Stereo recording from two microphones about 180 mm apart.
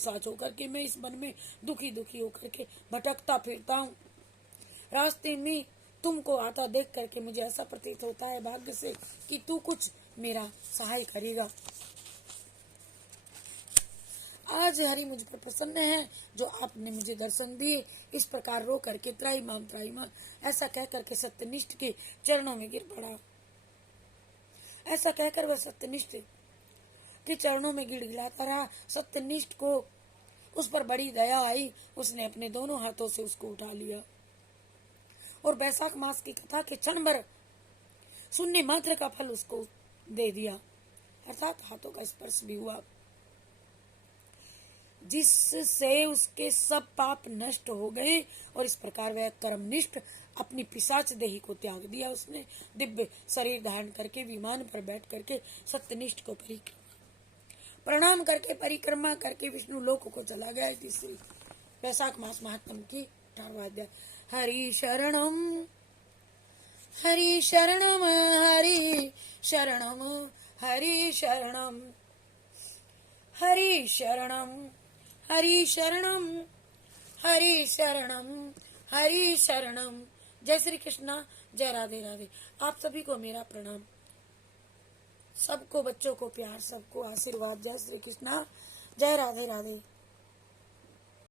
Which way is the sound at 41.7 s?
15° left (ahead or behind).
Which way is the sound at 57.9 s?
15° left (ahead or behind).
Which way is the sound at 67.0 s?
20° left (ahead or behind).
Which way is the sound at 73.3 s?
15° left (ahead or behind).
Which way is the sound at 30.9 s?
15° left (ahead or behind).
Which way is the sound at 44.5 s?
15° left (ahead or behind).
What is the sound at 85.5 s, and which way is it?
Speech, 10° left (ahead or behind).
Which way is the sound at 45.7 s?
15° left (ahead or behind).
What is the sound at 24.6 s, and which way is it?
Speech, 15° left (ahead or behind).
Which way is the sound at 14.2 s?
15° left (ahead or behind).